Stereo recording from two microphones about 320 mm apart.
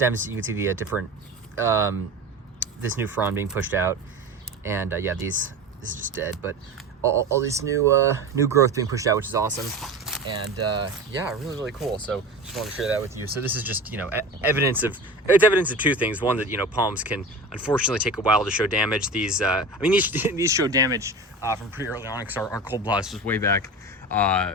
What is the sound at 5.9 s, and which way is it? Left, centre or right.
Speech, right.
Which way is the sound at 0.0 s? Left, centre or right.
Centre.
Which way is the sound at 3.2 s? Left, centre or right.
Centre.